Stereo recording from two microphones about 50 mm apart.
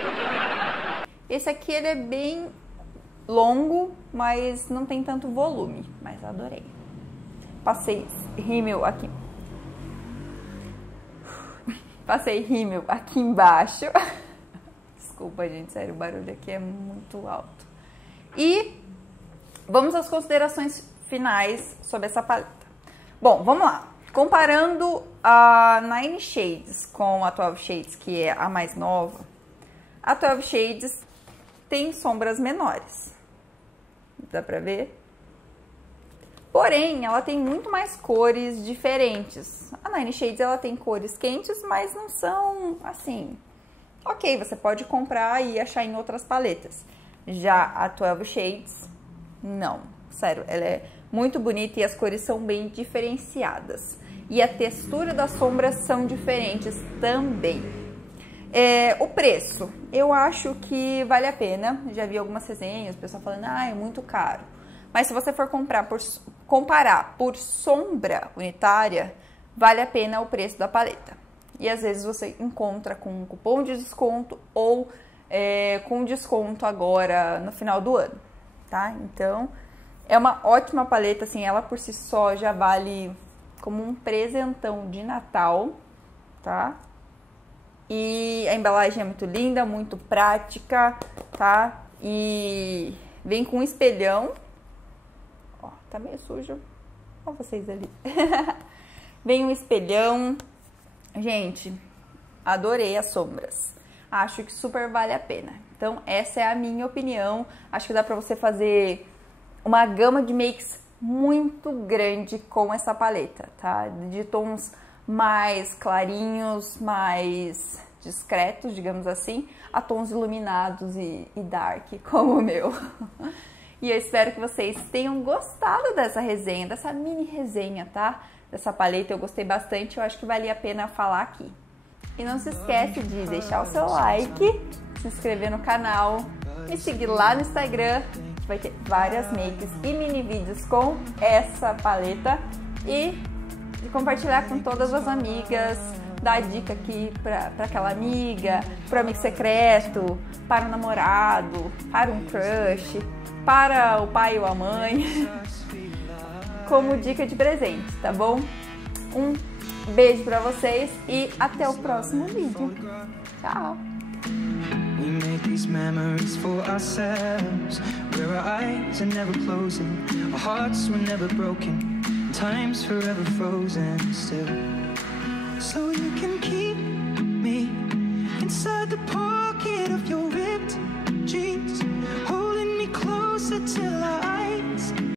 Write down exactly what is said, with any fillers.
Esse aqui ele é bem longo, mas não tem tanto volume, mas adorei. Passei rímel aqui. Passei rímel aqui embaixo. Desculpa, gente, sério, o barulho aqui é muito alto. E vamos às considerações finais sobre essa paleta. Bom, vamos lá. Comparando a Nine Shades com a Twelve Shades, que é a mais nova, a Twelve Shades tem sombras menores. Dá pra ver? Porém, ela tem muito mais cores diferentes. A Nine Shades, ela tem cores quentes, mas não são, assim... Ok, você pode comprar e achar em outras paletas. Já a Twelve Shades, não. Sério, ela é muito bonita e as cores são bem diferenciadas. E a textura das sombras são diferentes também. É, o preço, eu acho que vale a pena. Já vi algumas resenhas, o pessoal falando, ah, é muito caro. Mas se você for comprar por, comparar por sombra unitária, vale a pena o preço da paleta. E às vezes você encontra com um cupom de desconto ou é, com desconto agora no final do ano, tá? Então, é uma ótima paleta, assim, ela por si só já vale como um presentão de Natal, tá? E a embalagem é muito linda, muito prática, tá? E vem com um espelhão. Ó, tá meio sujo. Olha vocês ali. Vem um espelhão. Gente, adorei as sombras. Acho que super vale a pena. Então, essa é a minha opinião. Acho que dá pra você fazer uma gama de makes muito grande com essa paleta, tá? De tons mais clarinhos, mais discretos, digamos assim, a tons iluminados e, e dark, como o meu. E eu espero que vocês tenham gostado dessa resenha, dessa mini resenha, tá? Dessa paleta, eu gostei bastante, eu acho que valia a pena falar aqui. E não se esquece de deixar o seu like, se inscrever no canal, me seguir lá no Instagram, que vai ter várias makes e mini vídeos com essa paleta, e de compartilhar com todas as amigas, dar dica aqui pra, pra aquela amiga, pro amigo secreto, para o namorado, para um crush, para o pai ou a mãe, como dica de presente, tá bom? Um beijo pra vocês e até o próximo vídeo. Tchau! We made these memories for ourselves, where our eyes are never closing, our hearts were never broken, time's forever frozen still. So you can keep me inside the pocket of your ripped jeans, holding me closer till I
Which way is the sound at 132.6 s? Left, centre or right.
Right.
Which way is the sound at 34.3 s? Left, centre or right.
Right.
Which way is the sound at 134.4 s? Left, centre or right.
Right.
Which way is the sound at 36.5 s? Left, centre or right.
Right.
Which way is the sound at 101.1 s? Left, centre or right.
Right.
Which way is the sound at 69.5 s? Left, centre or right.
Right.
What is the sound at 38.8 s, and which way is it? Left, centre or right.
A woman's voice, centre.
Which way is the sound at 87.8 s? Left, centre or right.
Right.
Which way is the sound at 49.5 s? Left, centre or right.
Right.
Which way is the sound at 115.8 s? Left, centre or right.
Right.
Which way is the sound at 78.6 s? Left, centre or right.
Right.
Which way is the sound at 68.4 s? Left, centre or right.
Centre.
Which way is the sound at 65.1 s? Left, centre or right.
Right.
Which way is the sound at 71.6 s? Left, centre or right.
Right.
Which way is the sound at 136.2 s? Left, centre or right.
Centre.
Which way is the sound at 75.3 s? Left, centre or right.
Right.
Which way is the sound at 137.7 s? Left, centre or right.
Right.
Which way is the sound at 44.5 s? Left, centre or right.
Right.